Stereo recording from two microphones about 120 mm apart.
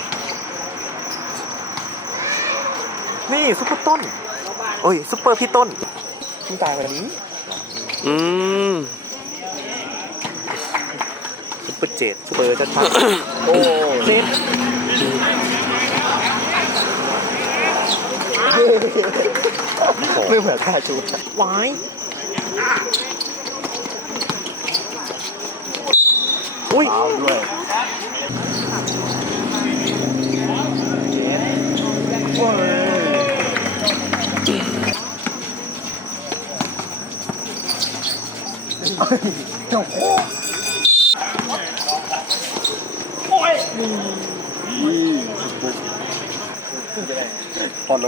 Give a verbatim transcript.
นี่ซุปเปอร์ต้นโอ้ยซุปเปอร์พี่ต้นเพิ่งตายวันนี้อืมซุปเปอร์เจ็ดซุปเปอร์จะชัดโอ้เจ็ดไม่เหมือนท่าชูวายอุ้ยด้วยโอ้โหโอ้ยพอ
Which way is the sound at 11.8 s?
25° right (ahead or behind).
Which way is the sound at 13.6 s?
25° right (ahead or behind).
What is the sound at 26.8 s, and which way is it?
Speech, 30° right (ahead or behind).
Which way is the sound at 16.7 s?
25° right (ahead or behind).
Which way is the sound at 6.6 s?
30° right (ahead or behind).